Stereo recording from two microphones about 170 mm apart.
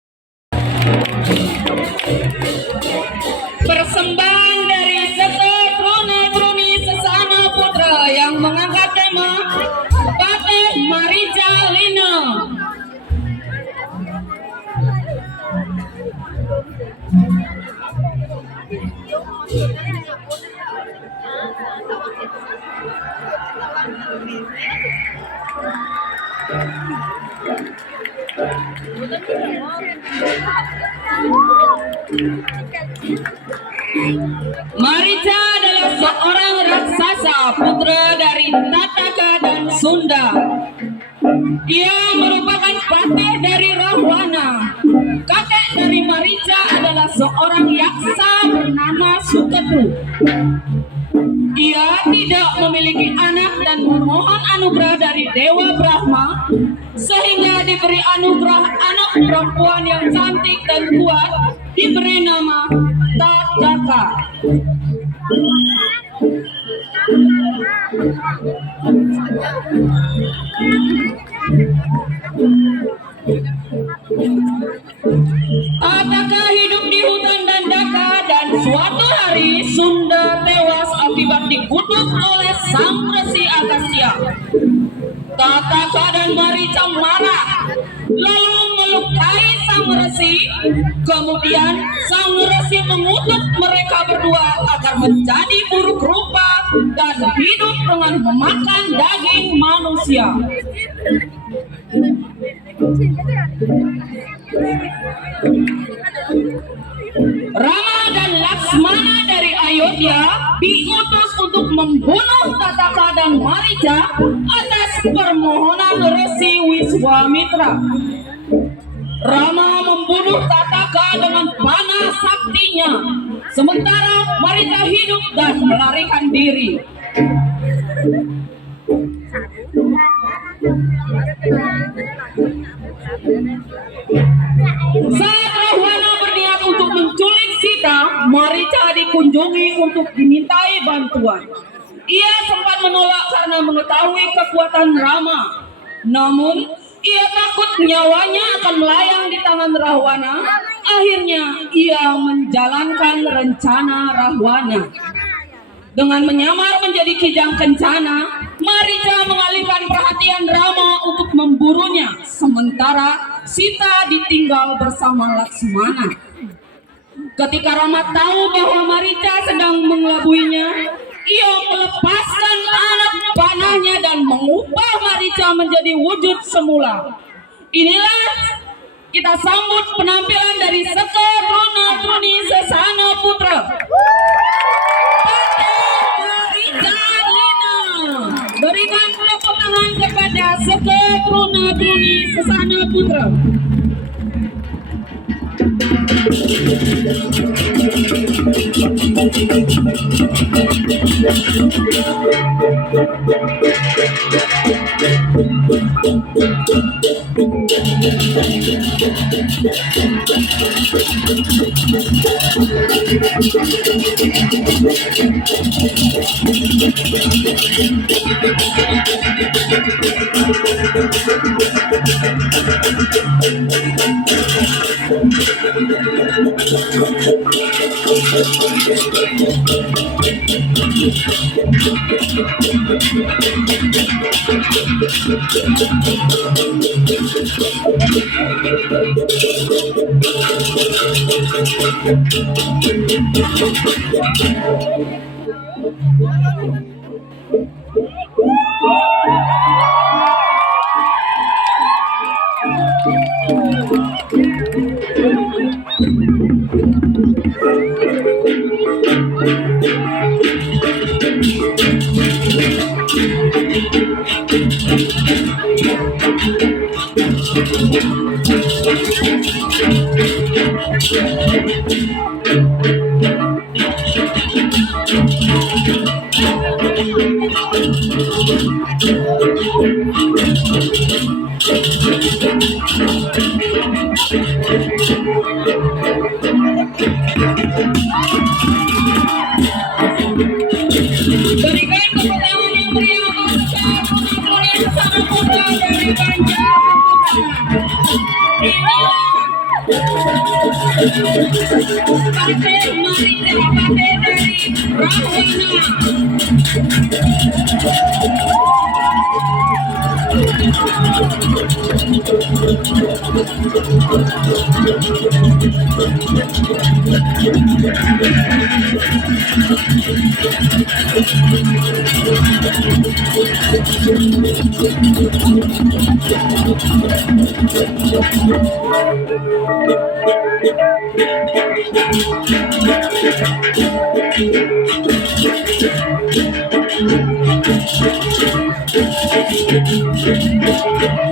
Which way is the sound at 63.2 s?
90° right.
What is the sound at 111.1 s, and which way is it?
Speech, 65° right (ahead or behind).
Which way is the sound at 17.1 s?
80° left.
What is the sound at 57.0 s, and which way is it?
Speech, 90° right.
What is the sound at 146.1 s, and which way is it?
Speech, 85° right.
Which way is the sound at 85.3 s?
90° right.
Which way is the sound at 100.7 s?
70° left (ahead or behind).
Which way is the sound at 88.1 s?
90° right.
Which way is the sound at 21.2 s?
35° left (ahead or behind).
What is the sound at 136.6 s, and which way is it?
Speech, 65° right (ahead or behind).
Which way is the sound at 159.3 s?
90° right.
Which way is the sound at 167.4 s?
90° right.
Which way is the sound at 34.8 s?
90° right.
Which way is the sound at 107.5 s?
65° right (ahead or behind).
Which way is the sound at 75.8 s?
85° right.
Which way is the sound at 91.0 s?
90° right.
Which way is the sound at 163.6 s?
90° right.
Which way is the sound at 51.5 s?
90° right.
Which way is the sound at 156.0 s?
55° right (ahead or behind).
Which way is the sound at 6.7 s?
70° right (ahead or behind).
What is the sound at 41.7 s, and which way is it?
Speech, 85° right.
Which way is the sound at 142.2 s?
60° right (ahead or behind).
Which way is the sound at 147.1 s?
65° right (ahead or behind).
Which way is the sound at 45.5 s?
75° right (ahead or behind).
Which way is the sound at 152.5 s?
55° right (ahead or behind).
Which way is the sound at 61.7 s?
90° right.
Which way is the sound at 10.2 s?
85° right.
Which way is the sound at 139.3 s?
60° right (ahead or behind).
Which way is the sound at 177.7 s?
90° right.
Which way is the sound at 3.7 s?
50° right (ahead or behind).